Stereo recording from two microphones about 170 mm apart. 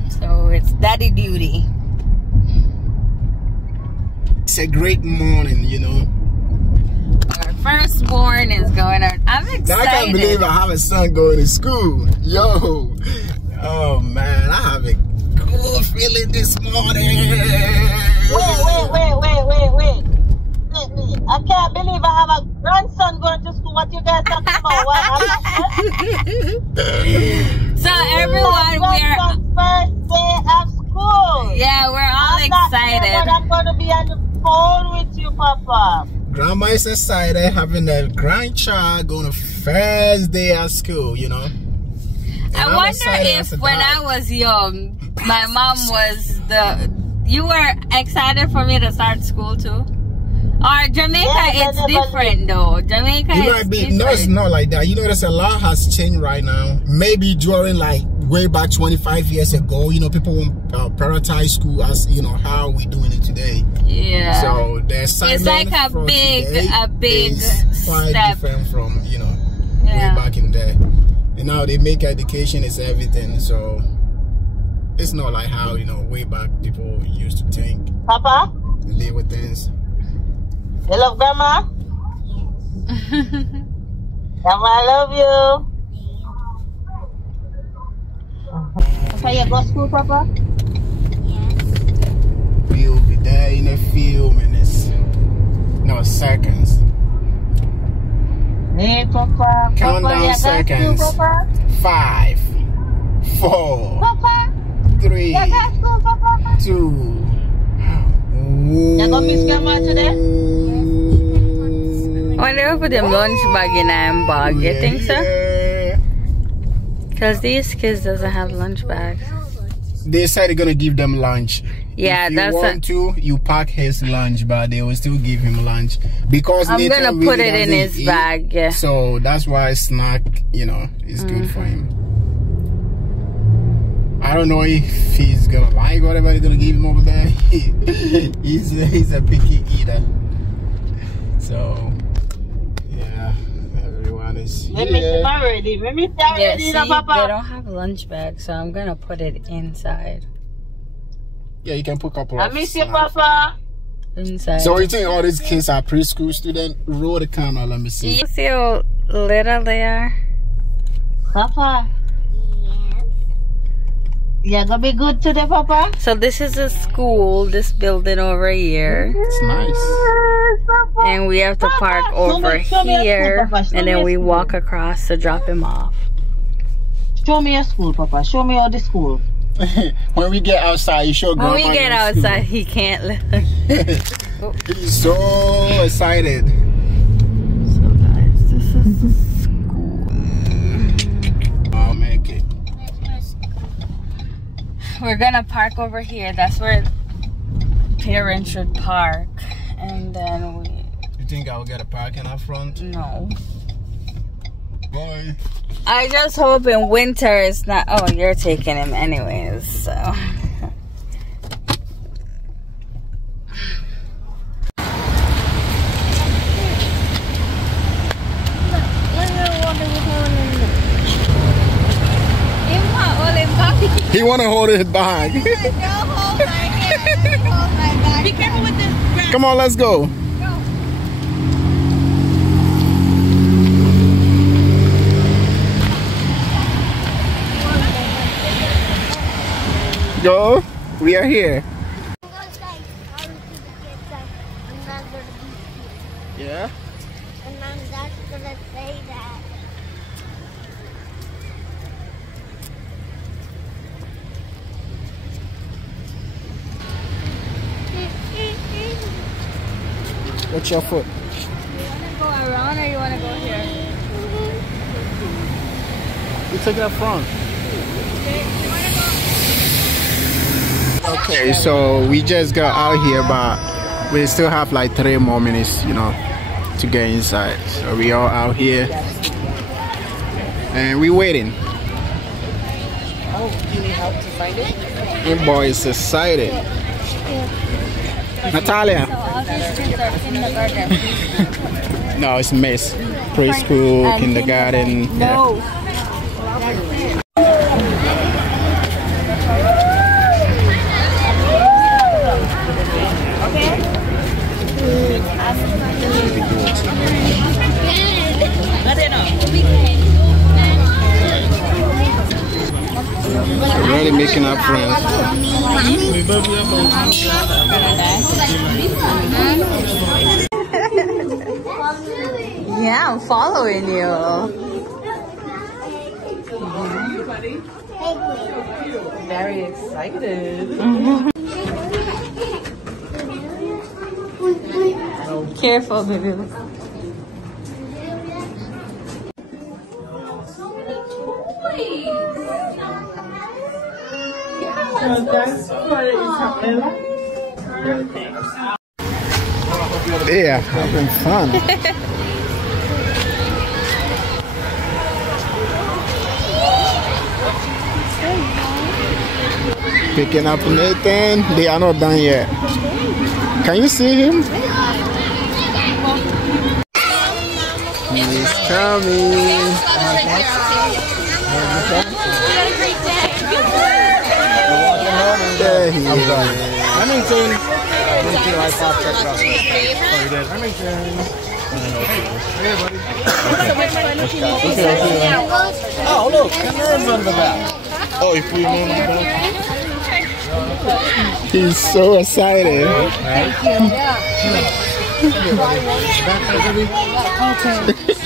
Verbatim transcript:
So it's daddy duty. It's a great morning, you know. Our firstborn is going on. I'm excited. I can't believe I have a son going to school. Yo. Oh man, I have a good feeling this morning. Wait, wait, wait, wait, wait, wait. Wait, wait. I can't believe I have a grandson going to school. What you guys talking about? What? So everyone, we're first day of school. Yeah, we're all I'm excited. Not sure, but I'm going to be on the phone with you, Papa. Grandma is excited having a grandchild going to first day of school, you know. And I I'm wonder if when I was young, my mom was the... You were excited for me to start school too? Or Jamaica, yeah, it's different though. Jamaica you is be, different. No, it's not like that. You know, there's a lot has changed right now. Maybe during like way back twenty-five years ago, you know, people won't uh, prioritize school as, you know, how we doing it today. Yeah. So the assignment it's like a big, a big is quite step. different from, you know, yeah. way back in there. And now they make education is everything. So it's not like how, you know, way back people used to think. Papa? And deal with things. You love Grandma? Grandma, I love you. Okay, you go to school, Papa? Yes. We'll be there in a few minutes. No, seconds. Hey, Papa. Countdown Papa, seconds. School, Papa? Five, four, Papa? three, school, Papa? two, one. You gonna miss Grandma today? I wonder if put them lunch bag in a bag, you think so? Because these kids doesn't have lunch bags. They said they're gonna give them lunch. Yeah, if you that's want a, to, you pack his lunch, but they will still give him lunch. Because I'm Nathan gonna put really it in his eat, bag, yeah. So that's why snack, you know, is mm-hmm. good for him. I don't know if he's gonna like whatever they're gonna give him over there. he's, he's a picky eater. So yeah, everyone is here. Let me see already. Let me see already, yeah, see, Papa. They don't have lunch bags, so I'm gonna put it inside. Yeah, you can put a couple of I miss you, Papa. Inside. So you think all these kids are preschool students? Roll the camera, let me see. You see how little they are? Papa. Yeah, gonna be good today, Papa. So this is a school, this building over here. It's nice. And we have to park Papa, over here, school, and then we walk across to drop him off. Show me your school, Papa. Show me all the school. When we get outside, you show Grandma. When we get outside, school. He can't look. He's so excited. So guys, this is the school. I'll make it. We're gonna park over here. That's where parents should park. And then we... You think I'll get a parking up front? No. Boy. I just hope in winter it's not... Oh, you're taking him anyways, so... He want to hold his bag. Be careful with this. Come on, let's go. Go. Go. We are here. Yeah. And I'm just gonna say that. What's your foot? You want to go around or you want to go here? You take it up front. Okay, so we just got out here, but we still have like three more minutes, you know, to get inside. So we are out here and we're waiting. Oh, do you need help to find it? The boy is excited. Natalia. So all these kids are kindergarten. No, it's mixed. Preschool, um, kindergarten. No. Yeah. We're really making up friends. Yeah, I'm following you. Very excited. Careful, baby. So that's what is happening. Yeah, having fun. Picking up Nathan. They are not done yet. Can you see him? He's coming. There he is. Remington. I thought checked out. Oh, you did. Remington. Hey, buddy. Okay, okay. Oh, look. Nerves on the back. Oh, you put him on the back? He's so excited. Thank you. Yeah. Okay.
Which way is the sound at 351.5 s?
90° left.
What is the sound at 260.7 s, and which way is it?
Speech, 30° left (ahead or behind).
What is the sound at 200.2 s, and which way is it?
Speech, 10° left (ahead or behind).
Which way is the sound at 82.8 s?
Centre (ahead or behind).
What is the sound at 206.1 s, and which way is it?
Speech, 25° left (ahead or behind).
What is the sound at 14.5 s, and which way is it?
Speech, 35° left (ahead or behind).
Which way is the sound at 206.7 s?
5° left (ahead or behind).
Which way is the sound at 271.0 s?
10° left (ahead or behind).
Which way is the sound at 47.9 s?
Centre (ahead or behind).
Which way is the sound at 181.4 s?
20° left (ahead or behind).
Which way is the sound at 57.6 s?
40° left (ahead or behind).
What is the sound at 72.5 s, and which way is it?
Speech, 40° left (ahead or behind).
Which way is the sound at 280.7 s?
Centre (ahead or behind).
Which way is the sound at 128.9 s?
65° left (ahead or behind).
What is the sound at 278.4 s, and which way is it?
Speech, 30° left (ahead or behind).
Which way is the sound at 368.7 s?
10° left (ahead or behind).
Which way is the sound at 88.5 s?
10° left (ahead or behind).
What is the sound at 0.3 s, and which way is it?
Speech, 10° right (ahead or behind).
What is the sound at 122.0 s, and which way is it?
Speech, 10° left (ahead or behind).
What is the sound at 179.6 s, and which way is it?
Speech, 40° left (ahead or behind).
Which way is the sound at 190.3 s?
20° left (ahead or behind).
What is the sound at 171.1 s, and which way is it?
Speech, 10° left (ahead or behind).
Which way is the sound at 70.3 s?
35° left (ahead or behind).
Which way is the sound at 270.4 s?
60° left (ahead or behind).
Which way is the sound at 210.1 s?
5° left (ahead or behind).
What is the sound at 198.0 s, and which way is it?
Speech, 5° left (ahead or behind).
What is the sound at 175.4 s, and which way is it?
Speech, 5° right (ahead or behind).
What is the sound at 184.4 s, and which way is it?
Speech, 45° left (ahead or behind).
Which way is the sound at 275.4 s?
10° left (ahead or behind).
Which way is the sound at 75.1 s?
35° left (ahead or behind).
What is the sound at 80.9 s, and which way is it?
Speech, 10° left (ahead or behind).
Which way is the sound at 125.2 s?
70° left (ahead or behind).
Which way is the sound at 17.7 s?
30° left (ahead or behind).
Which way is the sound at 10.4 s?
40° left (ahead or behind).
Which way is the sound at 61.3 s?
35° left (ahead or behind).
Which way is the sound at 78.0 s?
10° left (ahead or behind).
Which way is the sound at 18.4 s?
10° left (ahead or behind).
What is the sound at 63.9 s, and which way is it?
Speech, centre (ahead or behind).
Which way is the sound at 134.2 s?
70° left (ahead or behind).